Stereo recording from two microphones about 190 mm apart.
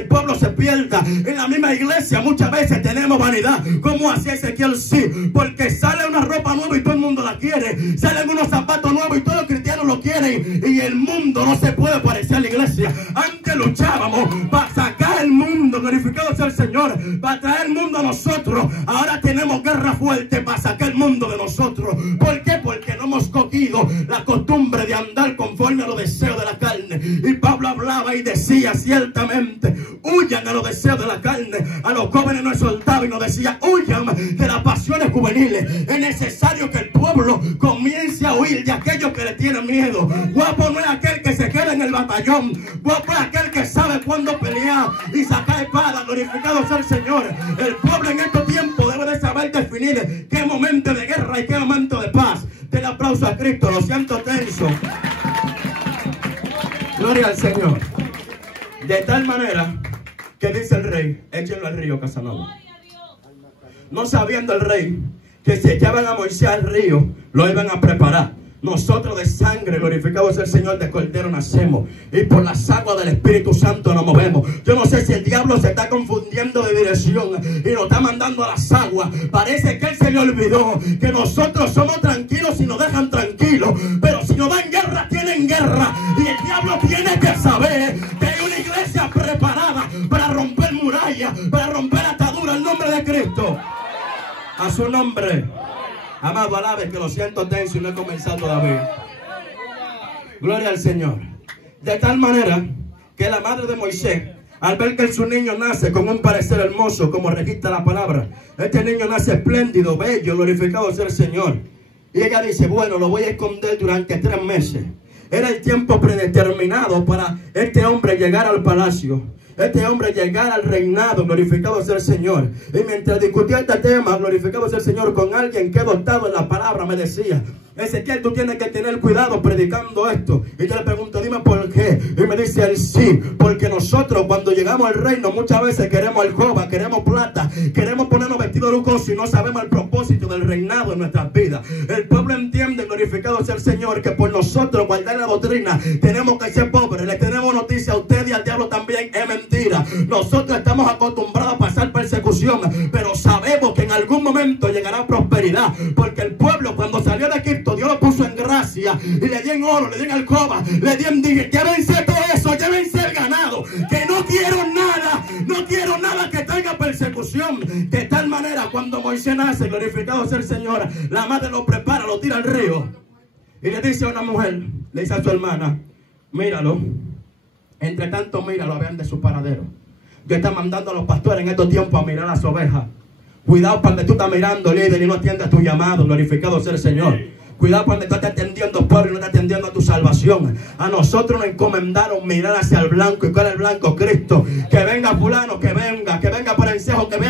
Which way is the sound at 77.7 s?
20° right (ahead or behind).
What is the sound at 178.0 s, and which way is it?
Speech, 20° right (ahead or behind).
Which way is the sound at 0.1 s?
20° right (ahead or behind).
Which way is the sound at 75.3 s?
15° right (ahead or behind).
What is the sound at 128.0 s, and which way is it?
A man's voice, 15° right (ahead or behind).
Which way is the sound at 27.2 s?
20° right (ahead or behind).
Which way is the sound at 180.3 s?
20° right (ahead or behind).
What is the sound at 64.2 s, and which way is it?
Speech, 15° right (ahead or behind).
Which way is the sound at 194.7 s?
20° right (ahead or behind).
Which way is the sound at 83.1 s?
15° right (ahead or behind).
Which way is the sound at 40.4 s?
15° right (ahead or behind).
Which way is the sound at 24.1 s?
20° right (ahead or behind).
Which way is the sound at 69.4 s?
15° right (ahead or behind).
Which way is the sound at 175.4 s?
20° right (ahead or behind).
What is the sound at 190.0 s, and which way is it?
Speech, 20° right (ahead or behind).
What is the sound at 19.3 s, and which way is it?
Speech, 15° right (ahead or behind).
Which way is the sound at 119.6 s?
15° right (ahead or behind).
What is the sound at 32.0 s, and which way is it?
Music, 15° right (ahead or behind).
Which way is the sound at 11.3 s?
20° right (ahead or behind).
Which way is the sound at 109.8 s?
15° right (ahead or behind).